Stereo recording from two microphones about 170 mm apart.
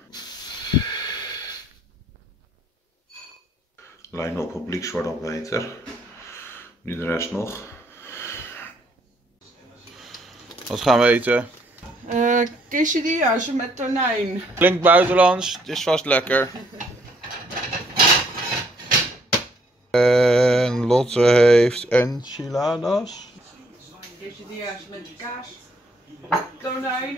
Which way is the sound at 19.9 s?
5° left (ahead or behind).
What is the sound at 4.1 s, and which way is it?
Speech, 15° left (ahead or behind).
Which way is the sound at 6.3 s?
15° left (ahead or behind).